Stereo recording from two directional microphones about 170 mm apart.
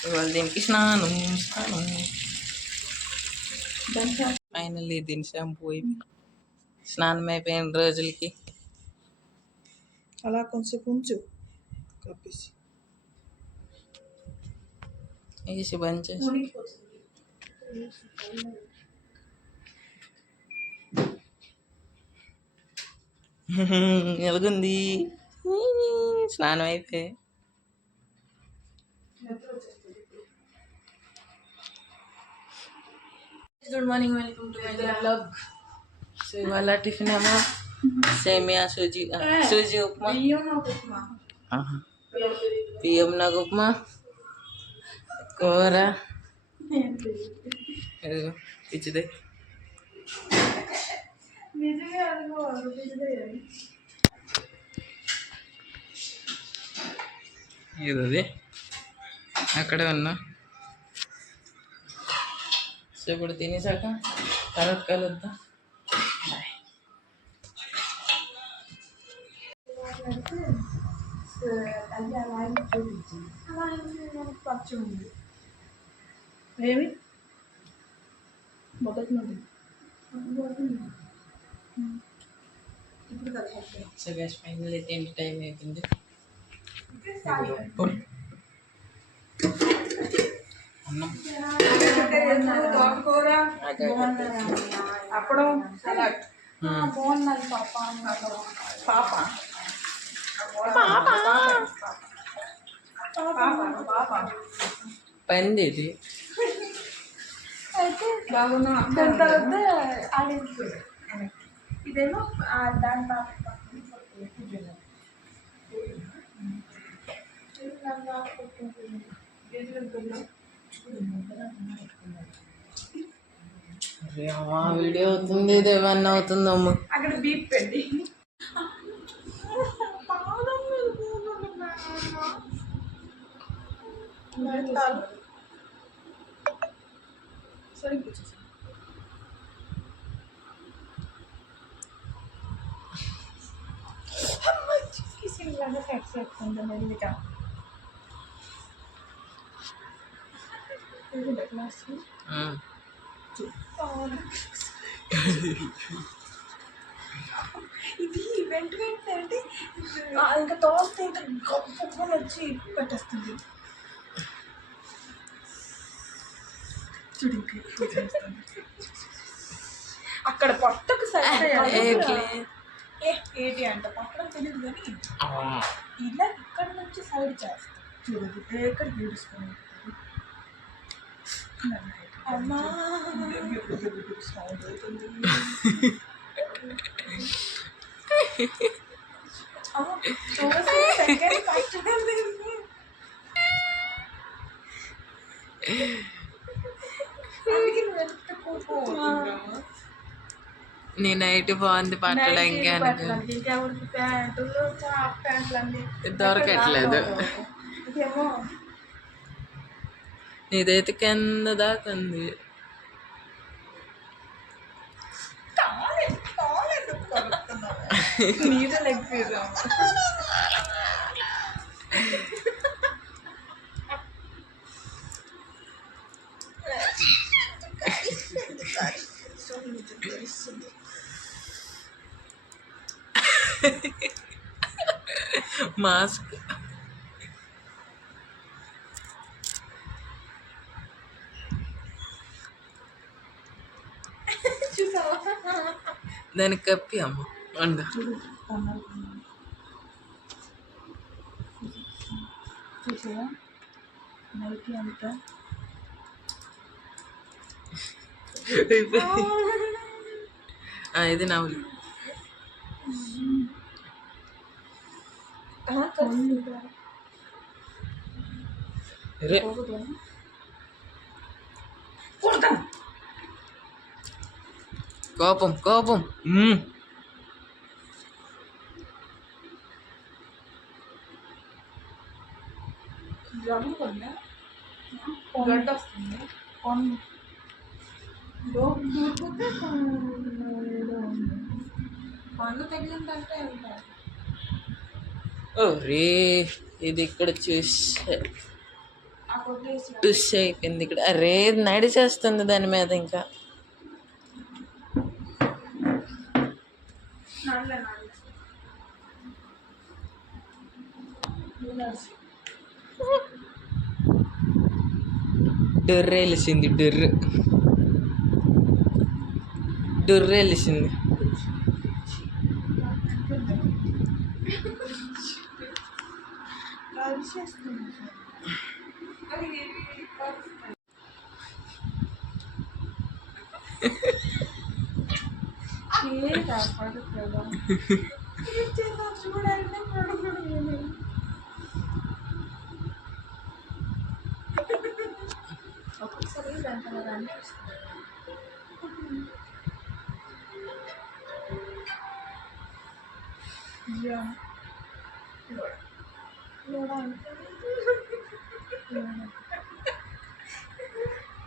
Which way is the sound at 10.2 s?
60° right (ahead or behind).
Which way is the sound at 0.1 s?
Centre (ahead or behind).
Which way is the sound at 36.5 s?
15° right (ahead or behind).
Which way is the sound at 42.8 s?
15° right (ahead or behind).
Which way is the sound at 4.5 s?
Centre (ahead or behind).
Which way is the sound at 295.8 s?
5° right (ahead or behind).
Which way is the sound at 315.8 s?
10° left (ahead or behind).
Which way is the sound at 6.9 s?
10° right (ahead or behind).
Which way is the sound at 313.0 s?
20° left (ahead or behind).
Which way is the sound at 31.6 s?
5° left (ahead or behind).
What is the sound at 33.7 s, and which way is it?
A woman's voice, 5° left (ahead or behind).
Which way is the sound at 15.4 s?
10° left (ahead or behind).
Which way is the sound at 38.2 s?
10° right (ahead or behind).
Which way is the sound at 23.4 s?
5° left (ahead or behind).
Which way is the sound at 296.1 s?
15° left (ahead or behind).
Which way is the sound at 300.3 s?
5° right (ahead or behind).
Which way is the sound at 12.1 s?
75° right (ahead or behind).